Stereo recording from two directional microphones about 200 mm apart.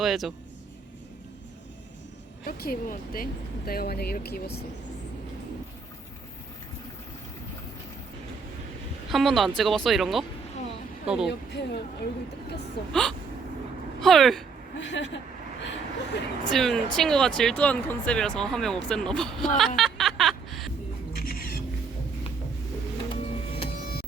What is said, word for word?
해줘. 이렇게 입으면 어때? 내가 만약에 이렇게 입었어. 한 번도 안 찍어봤어 이런 거? 어. 너도. 옆에 얼굴 뜯겼어. 헐. 지금 친구가 질투한 컨셉이라서 한 명 없앴나봐.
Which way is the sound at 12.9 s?
Centre (ahead or behind).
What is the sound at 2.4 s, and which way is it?
Speech, 50° left (ahead or behind).